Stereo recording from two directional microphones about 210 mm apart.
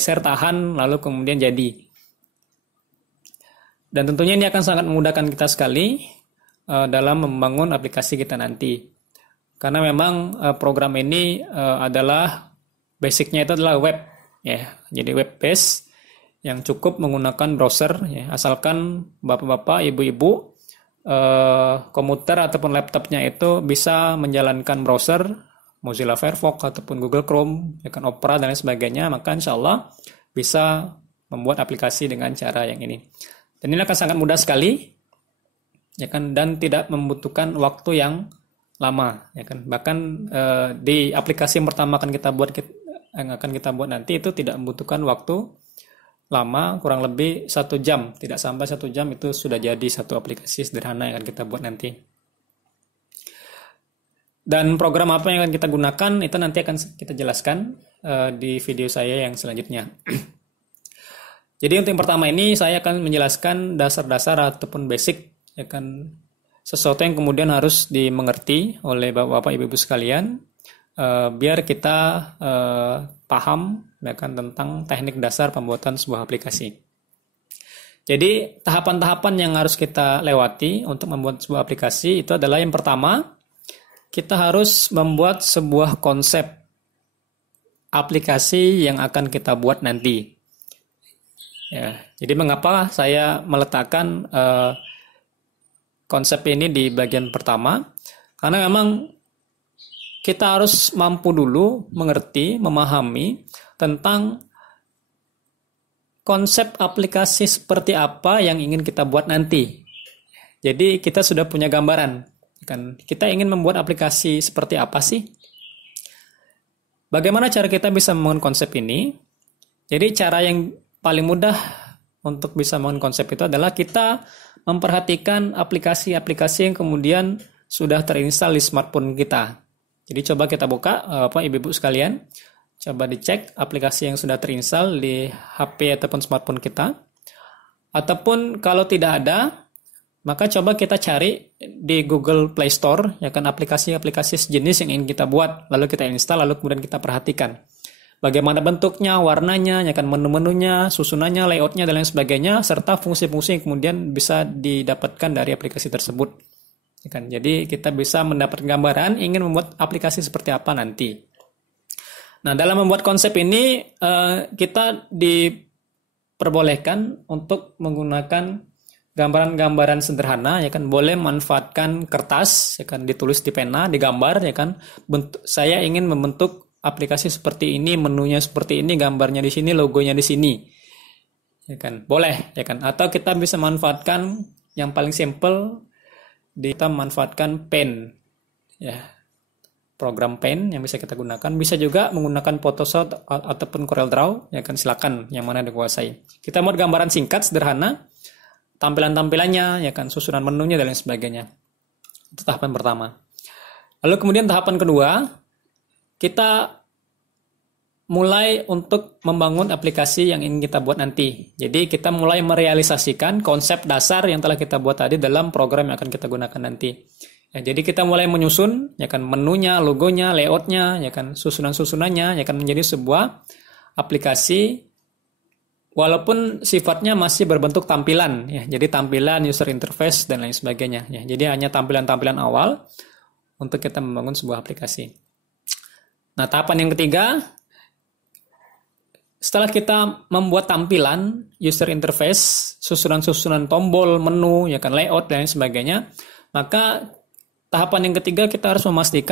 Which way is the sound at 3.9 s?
40° right (ahead or behind).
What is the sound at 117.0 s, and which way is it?
Speech, 40° right (ahead or behind).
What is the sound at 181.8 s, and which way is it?
Speech, 40° right (ahead or behind).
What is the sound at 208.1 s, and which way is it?
Speech, 35° right (ahead or behind).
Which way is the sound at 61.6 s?
40° right (ahead or behind).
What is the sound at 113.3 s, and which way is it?
Speech, 35° right (ahead or behind).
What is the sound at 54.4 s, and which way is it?
A man's voice, 35° right (ahead or behind).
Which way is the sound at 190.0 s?
35° right (ahead or behind).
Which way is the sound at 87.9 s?
40° right (ahead or behind).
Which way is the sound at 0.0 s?
40° right (ahead or behind).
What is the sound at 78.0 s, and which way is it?
Speech, 40° right (ahead or behind).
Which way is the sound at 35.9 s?
40° right (ahead or behind).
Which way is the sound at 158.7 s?
40° right (ahead or behind).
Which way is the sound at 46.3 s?
40° right (ahead or behind).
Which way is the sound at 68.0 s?
40° right (ahead or behind).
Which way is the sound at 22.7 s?
40° right (ahead or behind).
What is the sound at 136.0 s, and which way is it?
Speech, 40° right (ahead or behind).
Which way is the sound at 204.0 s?
35° right (ahead or behind).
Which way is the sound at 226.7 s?
35° right (ahead or behind).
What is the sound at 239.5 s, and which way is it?
Speech, 35° right (ahead or behind).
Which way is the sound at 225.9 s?
35° right (ahead or behind).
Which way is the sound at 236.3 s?
40° right (ahead or behind).